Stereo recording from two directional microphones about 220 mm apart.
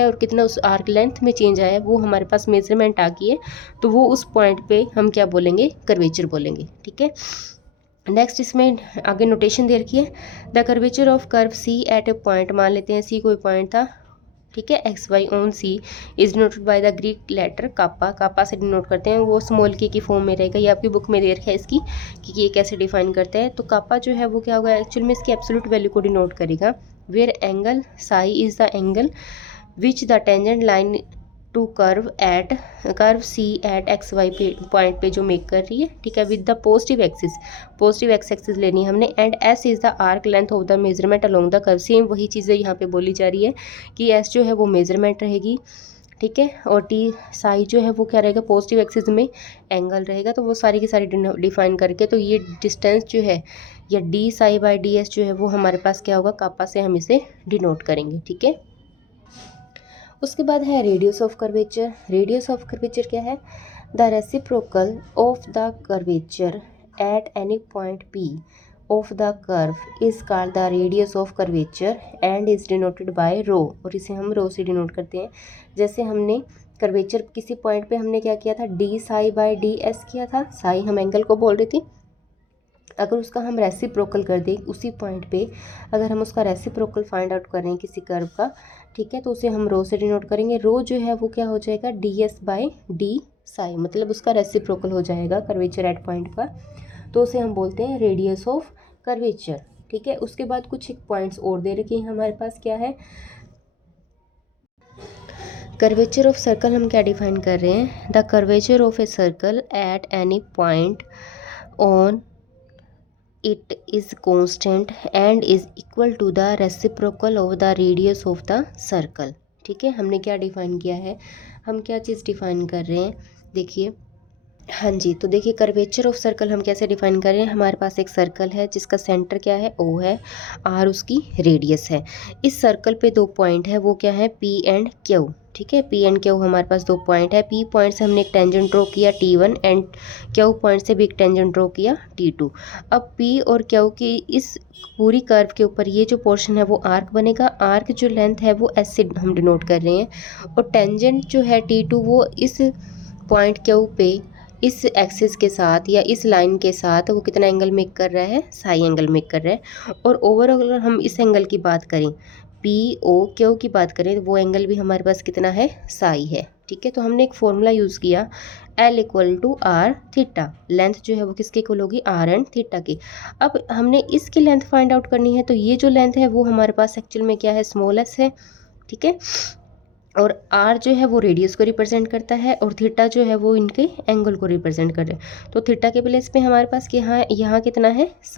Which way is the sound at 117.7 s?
50° left (ahead or behind).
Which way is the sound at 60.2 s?
20° left (ahead or behind).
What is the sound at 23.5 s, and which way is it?
A woman's voice, 50° left (ahead or behind).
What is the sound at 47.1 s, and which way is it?
A woman's voice, 45° left (ahead or behind).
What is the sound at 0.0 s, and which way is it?
A woman's voice, 45° left (ahead or behind).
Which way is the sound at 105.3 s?
35° left (ahead or behind).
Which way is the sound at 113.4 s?
50° left (ahead or behind).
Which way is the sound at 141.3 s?
50° left (ahead or behind).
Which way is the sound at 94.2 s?
15° left (ahead or behind).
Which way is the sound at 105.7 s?
35° left (ahead or behind).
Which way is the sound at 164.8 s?
50° left (ahead or behind).